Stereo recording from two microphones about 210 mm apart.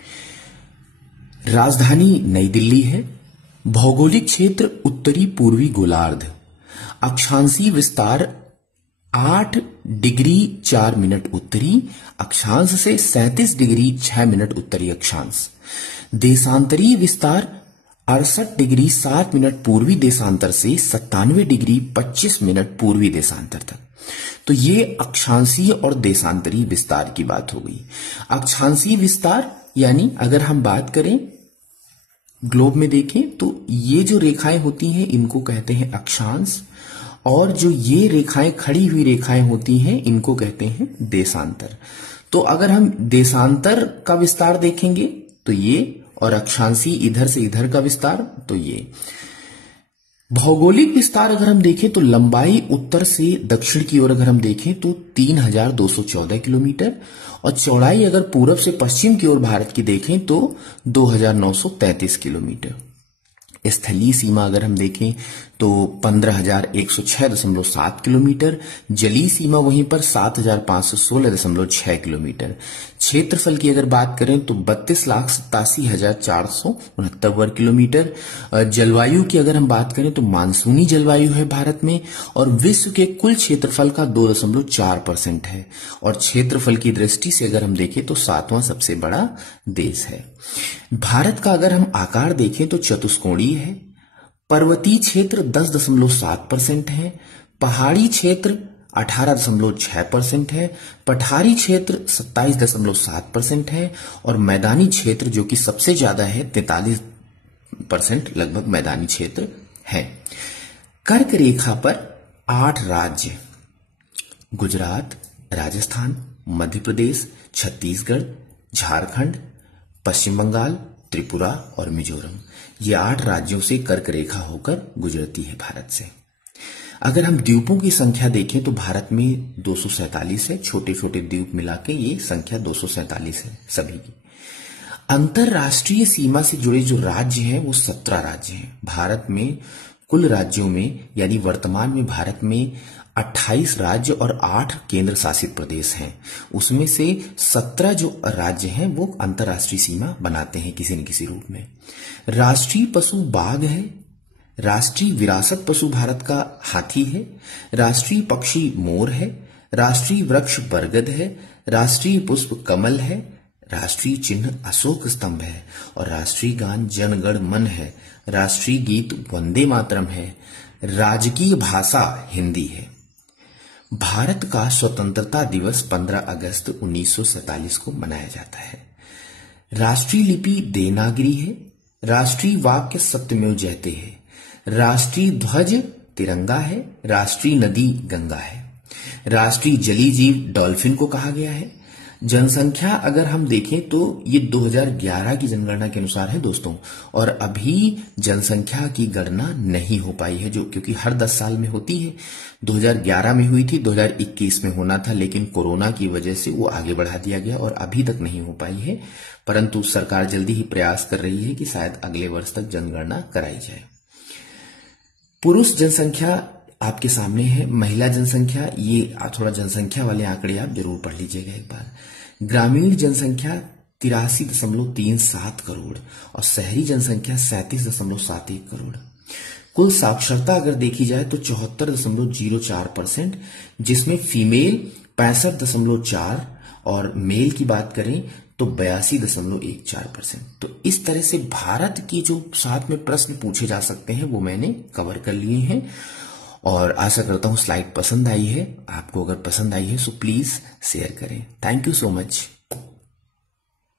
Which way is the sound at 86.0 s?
55° left (ahead or behind).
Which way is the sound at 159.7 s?
45° left (ahead or behind).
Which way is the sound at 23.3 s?
50° left (ahead or behind).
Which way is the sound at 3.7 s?
50° left (ahead or behind).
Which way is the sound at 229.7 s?
40° left (ahead or behind).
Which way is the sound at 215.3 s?
40° left (ahead or behind).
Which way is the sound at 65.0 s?
55° left (ahead or behind).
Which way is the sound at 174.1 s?
50° left (ahead or behind).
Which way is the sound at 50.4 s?
50° left (ahead or behind).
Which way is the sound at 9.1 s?
50° left (ahead or behind).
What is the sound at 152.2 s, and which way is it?
Speech, 45° left (ahead or behind).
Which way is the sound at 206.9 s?
50° left (ahead or behind).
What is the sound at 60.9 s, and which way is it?
Speech, 50° left (ahead or behind).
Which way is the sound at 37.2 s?
55° left (ahead or behind).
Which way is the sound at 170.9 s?
50° left (ahead or behind).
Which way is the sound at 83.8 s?
45° left (ahead or behind).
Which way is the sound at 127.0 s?
50° left (ahead or behind).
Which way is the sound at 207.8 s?
45° left (ahead or behind).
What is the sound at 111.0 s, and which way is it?
Speech, 50° left (ahead or behind).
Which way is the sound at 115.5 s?
50° left (ahead or behind).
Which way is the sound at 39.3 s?
55° left (ahead or behind).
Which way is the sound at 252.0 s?
45° left (ahead or behind).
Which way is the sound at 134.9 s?
50° left (ahead or behind).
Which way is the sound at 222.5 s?
45° left (ahead or behind).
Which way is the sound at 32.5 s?
55° left (ahead or behind).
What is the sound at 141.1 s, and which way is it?
Speech, 45° left (ahead or behind).